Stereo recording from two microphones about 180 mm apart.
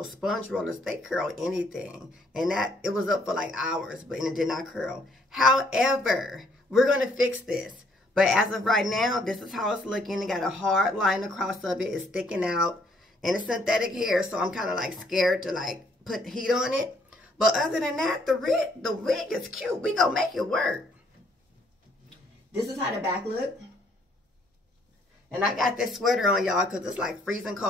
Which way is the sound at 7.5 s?
5° right (ahead or behind).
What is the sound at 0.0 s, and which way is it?
Speech, centre (ahead or behind).